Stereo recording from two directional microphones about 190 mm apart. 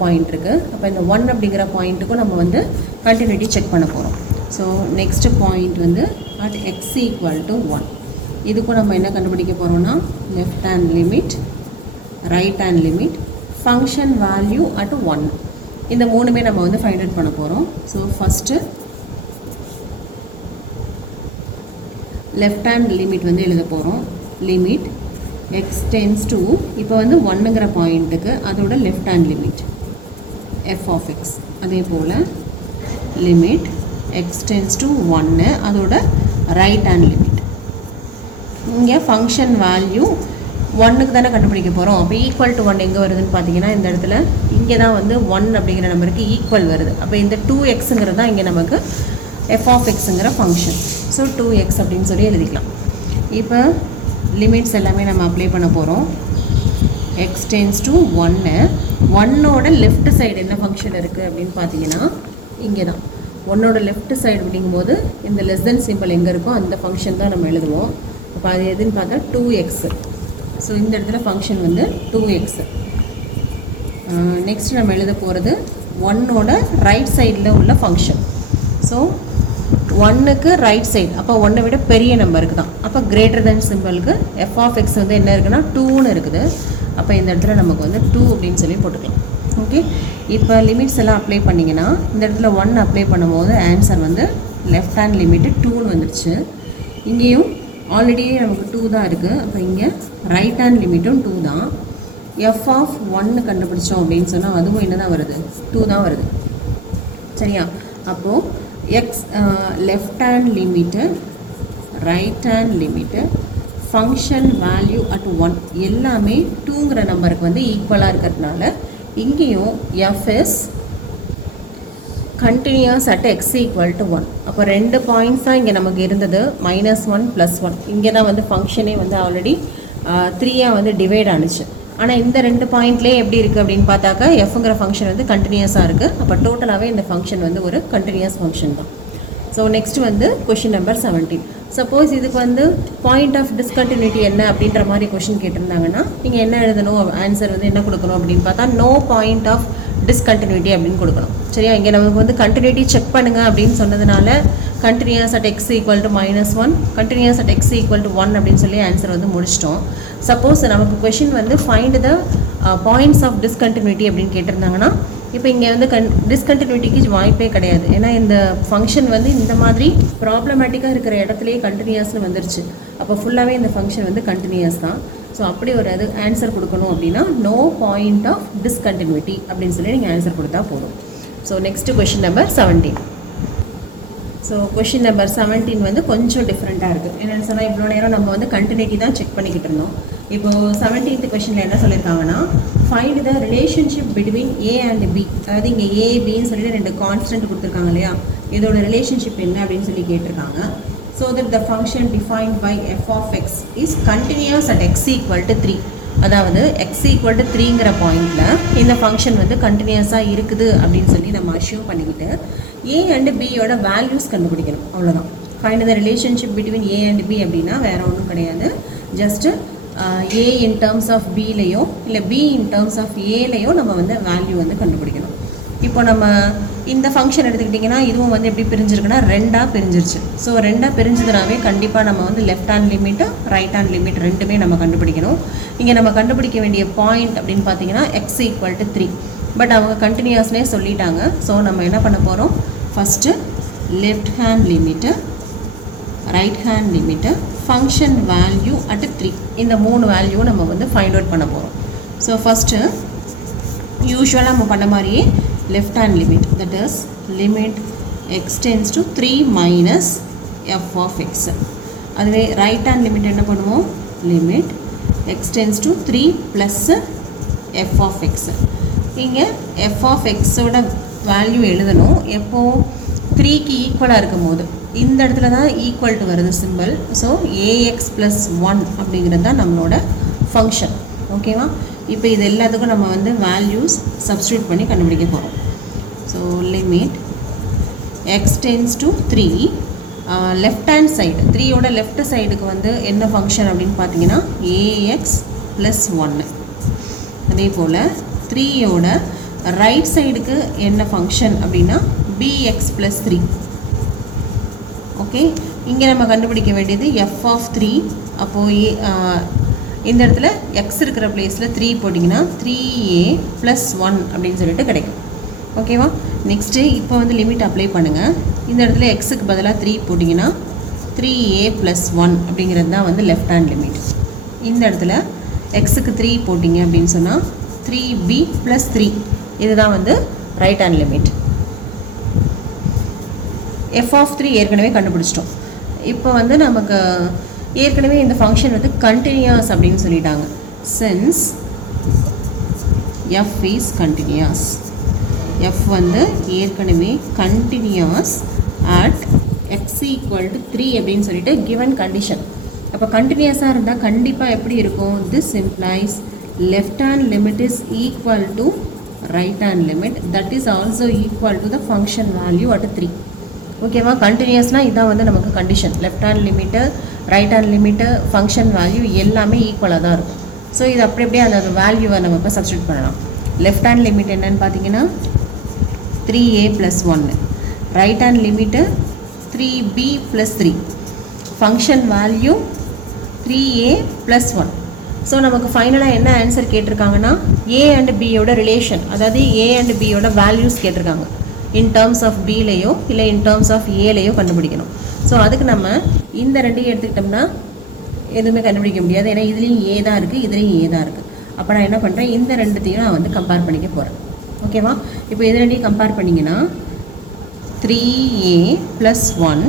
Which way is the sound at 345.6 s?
50° right (ahead or behind).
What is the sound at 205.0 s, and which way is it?
A woman's voice, 55° right (ahead or behind).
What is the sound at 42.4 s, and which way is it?
A woman's voice, 50° right (ahead or behind).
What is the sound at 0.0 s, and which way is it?
Speech, 50° right (ahead or behind).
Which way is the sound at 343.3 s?
55° right (ahead or behind).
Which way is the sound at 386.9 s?
50° right (ahead or behind).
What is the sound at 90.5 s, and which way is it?
A woman's voice, 55° right (ahead or behind).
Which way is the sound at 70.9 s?
50° right (ahead or behind).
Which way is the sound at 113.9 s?
55° right (ahead or behind).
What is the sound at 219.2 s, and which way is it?
A woman's voice, 55° right (ahead or behind).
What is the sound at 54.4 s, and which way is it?
A woman's voice, 55° right (ahead or behind).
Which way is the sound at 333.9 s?
55° right (ahead or behind).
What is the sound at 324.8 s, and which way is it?
Speech, 55° right (ahead or behind).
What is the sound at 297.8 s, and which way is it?
A woman's voice, 55° right (ahead or behind).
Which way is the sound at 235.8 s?
55° right (ahead or behind).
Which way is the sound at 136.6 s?
45° right (ahead or behind).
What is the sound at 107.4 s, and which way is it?
A woman's voice, 55° right (ahead or behind).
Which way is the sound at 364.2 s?
55° right (ahead or behind).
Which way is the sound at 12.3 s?
55° right (ahead or behind).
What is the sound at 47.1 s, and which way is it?
A woman's voice, 50° right (ahead or behind).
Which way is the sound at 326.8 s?
55° right (ahead or behind).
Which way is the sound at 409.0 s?
50° right (ahead or behind).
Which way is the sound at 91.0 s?
55° right (ahead or behind).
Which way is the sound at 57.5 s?
50° right (ahead or behind).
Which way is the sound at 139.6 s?
45° right (ahead or behind).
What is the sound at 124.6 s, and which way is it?
A woman's voice, 50° right (ahead or behind).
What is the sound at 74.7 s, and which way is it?
A woman's voice, 50° right (ahead or behind).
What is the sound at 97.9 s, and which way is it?
A woman's voice, 50° right (ahead or behind).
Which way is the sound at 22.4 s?
50° right (ahead or behind).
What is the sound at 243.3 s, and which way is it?
A woman's voice, 55° right (ahead or behind).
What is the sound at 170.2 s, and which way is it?
A woman's voice, 50° right (ahead or behind).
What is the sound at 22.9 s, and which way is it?
A woman's voice, 50° right (ahead or behind).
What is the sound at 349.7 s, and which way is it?
A woman's voice, 50° right (ahead or behind).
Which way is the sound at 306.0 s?
55° right (ahead or behind).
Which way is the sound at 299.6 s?
55° right (ahead or behind).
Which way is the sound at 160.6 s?
50° right (ahead or behind).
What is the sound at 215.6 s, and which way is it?
A woman's voice, 55° right (ahead or behind).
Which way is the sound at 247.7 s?
55° right (ahead or behind).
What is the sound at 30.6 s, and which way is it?
A woman's voice, 50° right (ahead or behind).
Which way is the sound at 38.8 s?
55° right (ahead or behind).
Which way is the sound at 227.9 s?
55° right (ahead or behind).